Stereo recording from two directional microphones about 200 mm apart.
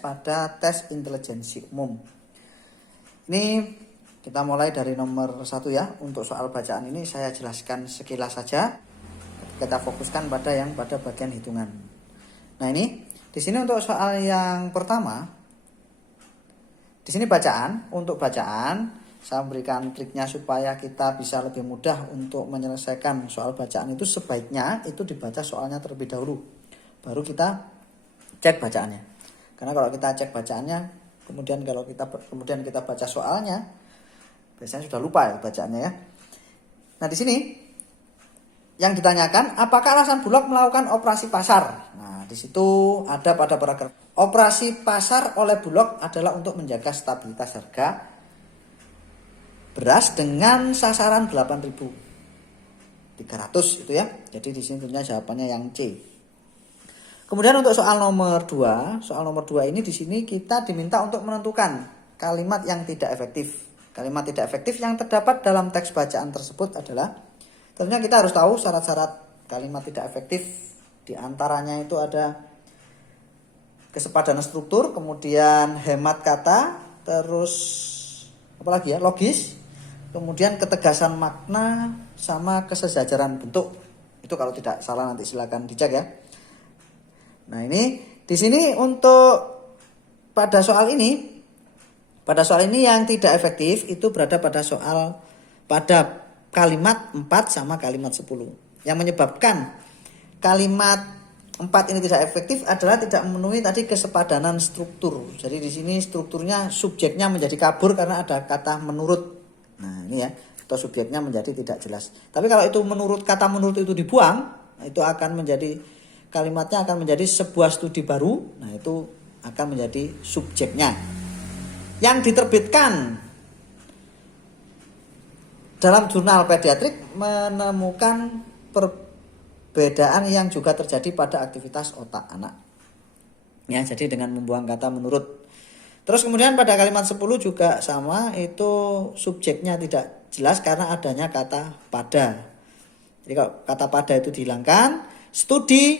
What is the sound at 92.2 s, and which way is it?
A woman's voice, 30° left (ahead or behind).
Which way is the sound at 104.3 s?
30° left (ahead or behind).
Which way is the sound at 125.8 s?
30° left (ahead or behind).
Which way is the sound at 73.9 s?
35° left (ahead or behind).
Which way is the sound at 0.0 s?
15° left (ahead or behind).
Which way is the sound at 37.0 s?
20° left (ahead or behind).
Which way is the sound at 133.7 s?
35° left (ahead or behind).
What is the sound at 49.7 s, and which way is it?
A woman's voice, 30° left (ahead or behind).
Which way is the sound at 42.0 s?
10° left (ahead or behind).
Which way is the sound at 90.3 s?
30° left (ahead or behind).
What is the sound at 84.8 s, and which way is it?
A woman's voice, 15° left (ahead or behind).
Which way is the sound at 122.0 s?
30° left (ahead or behind).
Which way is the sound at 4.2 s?
25° left (ahead or behind).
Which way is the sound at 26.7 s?
30° left (ahead or behind).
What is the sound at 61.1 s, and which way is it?
A woman's voice, 10° left (ahead or behind).